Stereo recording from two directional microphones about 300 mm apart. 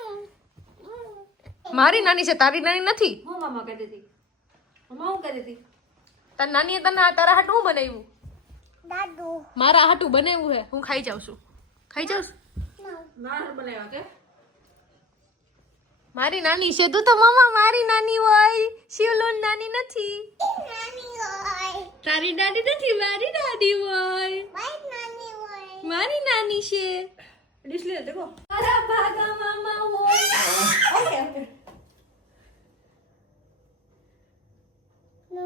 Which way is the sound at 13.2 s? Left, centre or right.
Right.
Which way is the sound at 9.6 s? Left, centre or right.
Centre.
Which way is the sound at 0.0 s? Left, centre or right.
Centre.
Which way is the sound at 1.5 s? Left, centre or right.
Centre.